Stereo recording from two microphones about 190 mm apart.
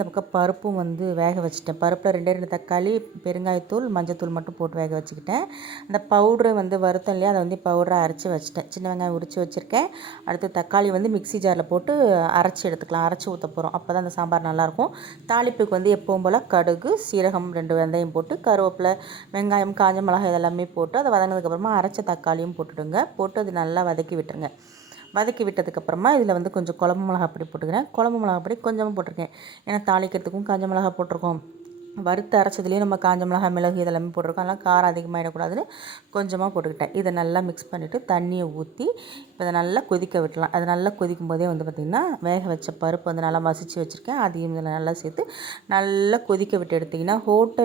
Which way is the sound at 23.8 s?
25° right (ahead or behind).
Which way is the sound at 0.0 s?
25° right (ahead or behind).